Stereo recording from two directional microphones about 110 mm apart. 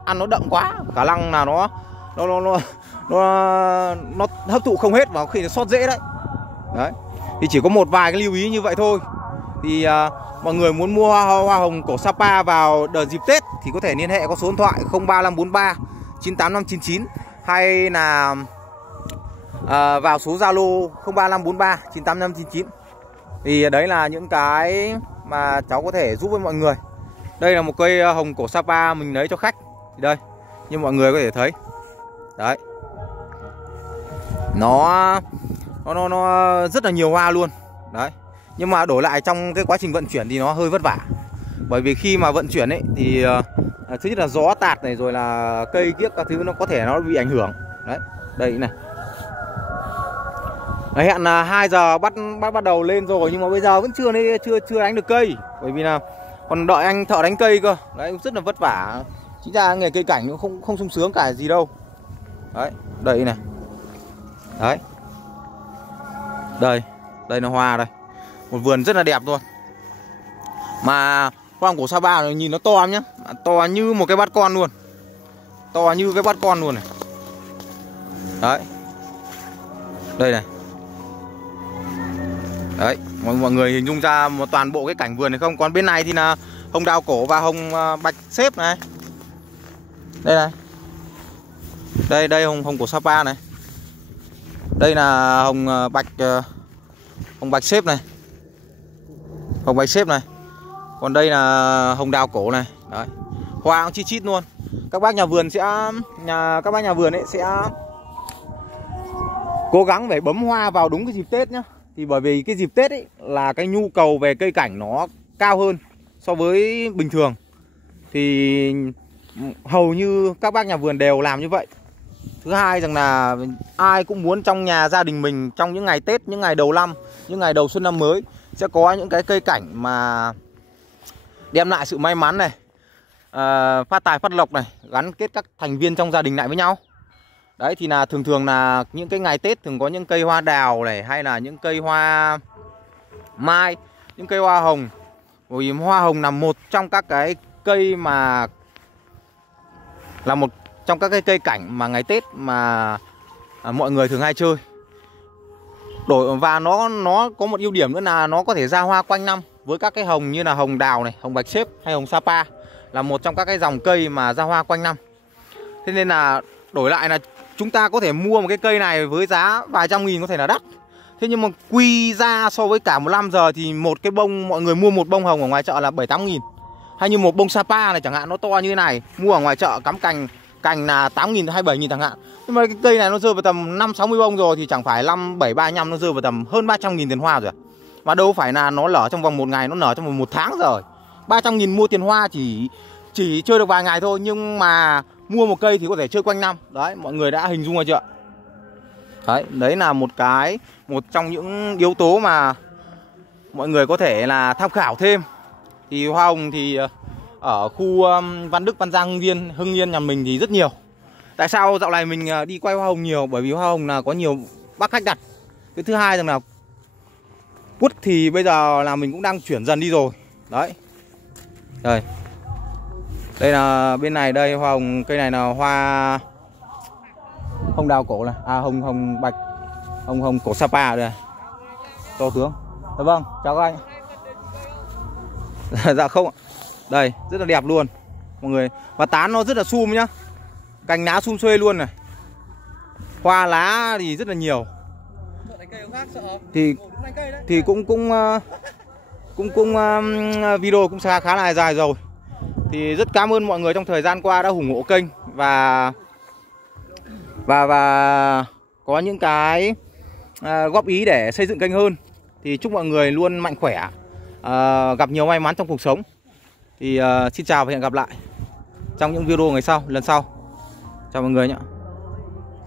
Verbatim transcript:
ăn nó đậm quá, khả năng là nó nó nó nó nó, nó hấp thụ không hết và khi nó sót rễ đấy. Đấy. Thì chỉ có một vài cái lưu ý như vậy thôi. Thì uh, mọi người muốn mua hoa, hoa hồng cổ Sapa vào đợt dịp Tết thì có thể liên hệ có số điện thoại không ba năm bốn ba chín tám năm chín chín hay là uh, vào số Zalo không ba năm bốn ba chín tám năm chín chín. Thì đấy là những cái mà cháu có thể giúp với mọi người. Đây là một cây hồng cổ Sapa mình lấy cho khách. Thì đây, như mọi người có thể thấy. Đấy. Nó nó nó, nó rất là nhiều hoa luôn. Đấy. Nhưng mà đổi lại trong cái quá trình vận chuyển thì nó hơi vất vả. Bởi vì khi mà vận chuyển ấy thì uh, thứ nhất là gió tạt này, rồi là cây kiếc các thứ nó có thể nó bị ảnh hưởng. Đấy, đây này. Đấy, hẹn là hai giờ bắt bắt bắt đầu lên rồi nhưng mà bây giờ vẫn chưa chưa chưa đánh được cây, bởi vì là còn đợi anh thợ đánh cây cơ. Đấy, rất là vất vả. Chính ra nghề cây cảnh cũng không không sung sướng cả gì đâu. Đấy, đây này. Đấy. Đây, đây là hoa đây. Một vườn rất là đẹp luôn. Mà hoa hồng cổ Sapa này nhìn nó to lắm nhá, to như một cái bát con luôn. To như cái bát con luôn này. Đấy. Đây này. Đấy, mọi, mọi người hình dung ra một toàn bộ cái cảnh vườn này không? Còn bên này thì là hồng đào cổ và hồng bạch xếp này. Đây này. Đây đây hồng hồng cổ Sapa này. Đây là hồng bạch hồng bạch xếp này. Hồng bạch xếp này. Còn đây là hồng đào cổ này. Đấy. Hoa cũng chi chít luôn. Các bác nhà vườn sẽ nhà các bác nhà vườn ấy sẽ cố gắng để bấm hoa vào đúng cái dịp Tết nhá. Thì bởi vì cái dịp Tết ấy là cái nhu cầu về cây cảnh nó cao hơn so với bình thường. Thì hầu như các bác nhà vườn đều làm như vậy. Thứ hai rằng là ai cũng muốn trong nhà gia đình mình trong những ngày Tết, những ngày đầu năm, những ngày đầu xuân năm mới sẽ có những cái cây cảnh mà đem lại sự may mắn này, à, phát tài phát lộc này, gắn kết các thành viên trong gia đình lại với nhau. Đấy thì là thường thường là những cái ngày Tết thường có những cây hoa đào này, hay là những cây hoa mai, những cây hoa hồng. Bởi vì hoa hồng là một trong các cái cây mà là một trong các cái cây cảnh mà ngày Tết mà à, mọi người thường hay chơi. Đổi và nó nó có một ưu điểm nữa là nó có thể ra hoa quanh năm với các cái hồng như là hồng đào này, hồng bạch xếp hay hồng Sapa là một trong các cái dòng cây mà ra hoa quanh năm. Thế nên là đổi lại là chúng ta có thể mua một cái cây này với giá vài trăm nghìn có thể là đắt. Thế nhưng mà quy ra so với cả một năm giờ thì một cái bông, mọi người mua một bông hồng ở ngoài chợ là bảy tám nghìn. Hay như một bông Sapa này chẳng hạn, nó to như thế này, mua ở ngoài chợ cắm cành cành là tám nghìn hay bảy nghìn chẳng hạn. Nhưng mà cái cây này nó rơi vào tầm năm sáu mươi bông rồi thì chẳng phải năm bảy ba năm nó rơi vào tầm hơn ba trăm nghìn tiền hoa rồi. Mà đâu phải là nó nở trong vòng một ngày, nó nở trong vòng một tháng rồi. ba trăm nghìn mua tiền hoa chỉ chỉ chơi được vài ngày thôi, nhưng mà mua một cây thì có thể chơi quanh năm. Đấy, mọi người đã hình dung ra chưa? Đấy, đấy là một cái một trong những yếu tố mà mọi người có thể là tham khảo thêm. Thì hoa hồng thì ở khu Văn Đức, Văn Giang, Hưng Yên, Hưng Yên nhà mình thì rất nhiều. Tại sao dạo này mình đi quay hoa hồng nhiều? Bởi vì hoa hồng là có nhiều bác khách đặt. Cái thứ hai rằng là quất thì bây giờ là mình cũng đang chuyển dần đi rồi. Đấy. Đây. Đây là bên này đây, hoa hồng, cây này là hoa hồng đào cổ này, à hồng hồng bạch, hồng hồng cổ Sapa đây. To tướng. Dạ vâng, chào các anh. Dạ không ạ. Đây, rất là đẹp luôn mọi người. Và tán nó rất là sum nhá. Cành lá sum xuê luôn này. Hoa lá thì rất là nhiều. Thì thì cũng cũng cũng cũng video cũng khá khá là dài rồi. Thì rất cảm ơn mọi người trong thời gian qua đã ủng hộ kênh và và và có những cái à, góp ý để xây dựng kênh hơn. Thì chúc mọi người luôn mạnh khỏe, à, gặp nhiều may mắn trong cuộc sống. Thì à, xin chào và hẹn gặp lại trong những video ngày sau, lần sau. Chào mọi người nhé.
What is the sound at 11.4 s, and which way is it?
Speech, 10° right (ahead or behind).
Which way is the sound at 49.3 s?
30° left (ahead or behind).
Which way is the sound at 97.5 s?
15° right (ahead or behind).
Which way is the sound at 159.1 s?
45° right (ahead or behind).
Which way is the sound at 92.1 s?
15° right (ahead or behind).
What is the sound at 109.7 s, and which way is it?
Speech, 20° left (ahead or behind).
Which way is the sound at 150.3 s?
40° right (ahead or behind).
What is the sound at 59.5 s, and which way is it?
Speech, 40° right (ahead or behind).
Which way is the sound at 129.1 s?
25° right (ahead or behind).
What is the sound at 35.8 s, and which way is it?
Speech, 20° right (ahead or behind).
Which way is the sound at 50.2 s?
25° left (ahead or behind).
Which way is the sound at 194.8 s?
70° right (ahead or behind).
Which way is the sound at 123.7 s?
20° right (ahead or behind).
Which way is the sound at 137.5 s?
50° right (ahead or behind).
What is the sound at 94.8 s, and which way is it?
Speech, 15° right (ahead or behind).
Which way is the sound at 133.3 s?
15° right (ahead or behind).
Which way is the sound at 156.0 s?
30° right (ahead or behind).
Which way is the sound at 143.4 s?
45° right (ahead or behind).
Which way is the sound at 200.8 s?
20° right (ahead or behind).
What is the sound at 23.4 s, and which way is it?
Speech, 20° right (ahead or behind).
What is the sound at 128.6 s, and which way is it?
Speech, 10° right (ahead or behind).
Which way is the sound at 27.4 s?
15° right (ahead or behind).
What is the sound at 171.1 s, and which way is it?
A man's voice, 40° right (ahead or behind).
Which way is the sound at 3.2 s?
10° right (ahead or behind).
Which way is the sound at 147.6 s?
45° right (ahead or behind).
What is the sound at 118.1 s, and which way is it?
Speech, 15° left (ahead or behind).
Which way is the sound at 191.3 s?
45° right (ahead or behind).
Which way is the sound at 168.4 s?
25° right (ahead or behind).